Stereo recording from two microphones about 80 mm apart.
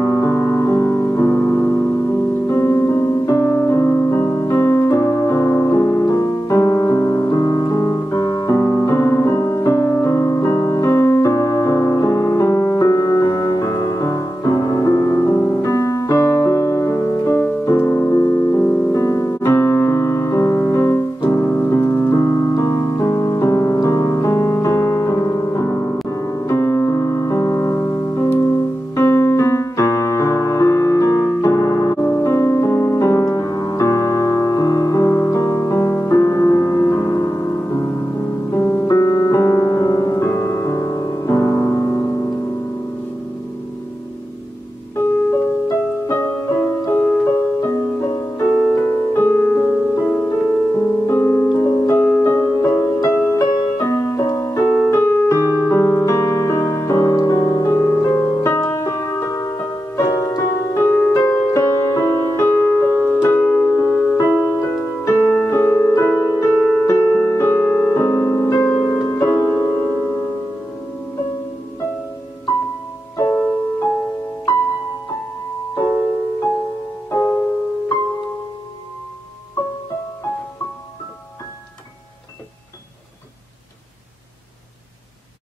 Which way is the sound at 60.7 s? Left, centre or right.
Left.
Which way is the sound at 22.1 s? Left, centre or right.
Left.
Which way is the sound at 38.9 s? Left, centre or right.
Left.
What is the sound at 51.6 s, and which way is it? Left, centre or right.
Music, left.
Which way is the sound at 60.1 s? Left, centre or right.
Left.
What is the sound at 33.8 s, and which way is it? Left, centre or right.
Music, left.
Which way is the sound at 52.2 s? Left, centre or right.
Left.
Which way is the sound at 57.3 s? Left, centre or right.
Left.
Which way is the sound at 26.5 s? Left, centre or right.
Left.